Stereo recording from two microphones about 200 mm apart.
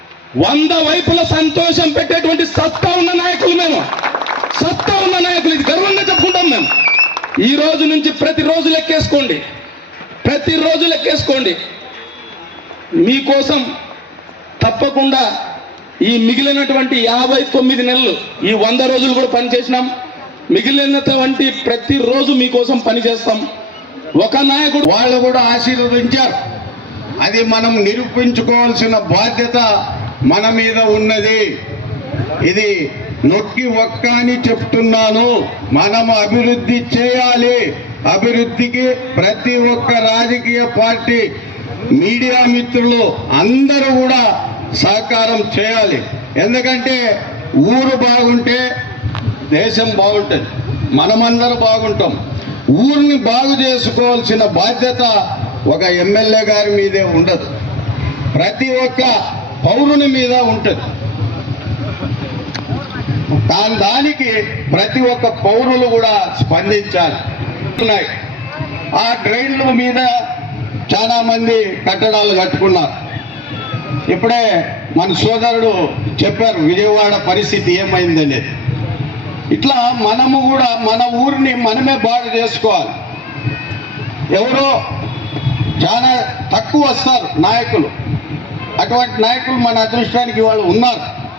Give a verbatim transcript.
వంద వైపుల సంతోషం పెట్టేటువంటి సత్తా ఉన్న నాయకులు మేము, సత్తా ఉన్న నాయకులు. ఇది గర్వంగా చెప్పుకుంటాం మేము. ఈ రోజు నుంచి ప్రతిరోజు లెక్కేసుకోండి, ప్రతిరోజు లెక్కేసుకోండి. మీకోసం తప్పకుండా ఈ మిగిలినటువంటి యాభై తొమ్మిది నెలలు, ఈ వంద రోజులు కూడా పనిచేసినాం. మిగిలినటువంటి ప్రతిరోజు మీకోసం పనిచేస్తాం. ఒక నాయకుడు వాళ్ళు కూడా ఆశీర్వదించారు. అది మనం నిరూపించుకోవాల్సిన బాధ్యత మన మీద ఉన్నది. ఇది నొక్కి ఒక్క అని చెప్తున్నాను. మనం అభివృద్ధి చేయాలి. అభివృద్ధికి ప్రతి ఒక్క రాజకీయ పార్టీ, మీడియా మిత్రులు అందరూ కూడా సహకారం చేయాలి. ఎందుకంటే ఊరు బాగుంటే దేశం బాగుంటుంది, మనమందరం బాగుంటాం. ఊరిని బాగు చేసుకోవాల్సిన బాధ్యత ఒక ఎమ్మెల్యే గారి మీదే ఉండదు, ప్రతి ఒక్క పౌరుని మీద ఉంటుంది. దాని దానికి ప్రతి ఒక్క పౌరులు కూడా స్పందించాలి. ఆ డ్రైన్ల మీద చాలా మంది కట్టడాలు కట్టుకున్నారు. ఇప్పుడే మన సోదరుడు చెప్పారు విజయవాడ పరిస్థితి ఏమైందనేది. ఇట్లా మనము కూడా మన ఊరిని మనమే బాగు చేసుకోవాలి. ఎవరో చాలా తక్కువ వస్తారు నాయకులు, అటువంటి నాయకులు మన అదృష్టానికి వాళ్ళు ఉన్నారు.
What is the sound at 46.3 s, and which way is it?
A man's voice, 60° left (ahead or behind).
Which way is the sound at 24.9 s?
55° left (ahead or behind).